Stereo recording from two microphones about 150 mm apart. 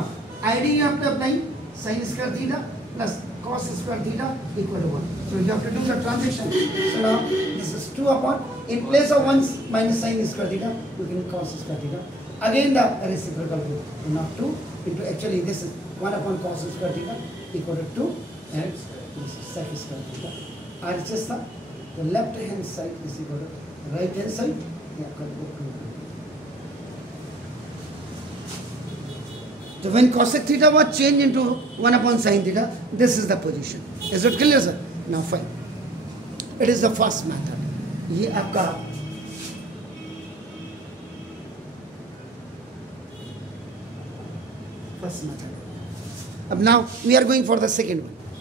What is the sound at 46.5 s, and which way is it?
A man's voice, 90° right.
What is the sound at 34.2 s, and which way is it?
A man's voice, 90° right.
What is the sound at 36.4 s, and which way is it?
Speech, 60° right (ahead or behind).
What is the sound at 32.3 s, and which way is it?
A woman's voice, 75° right (ahead or behind).